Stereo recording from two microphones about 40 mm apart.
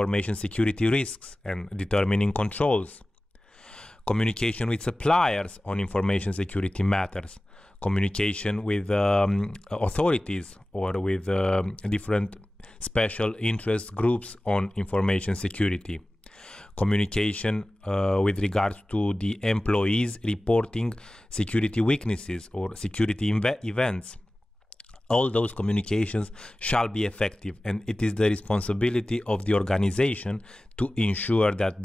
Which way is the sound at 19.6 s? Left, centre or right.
Left.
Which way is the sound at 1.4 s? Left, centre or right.
Centre.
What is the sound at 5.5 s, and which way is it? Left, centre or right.
Speech, left.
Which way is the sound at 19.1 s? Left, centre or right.
Left.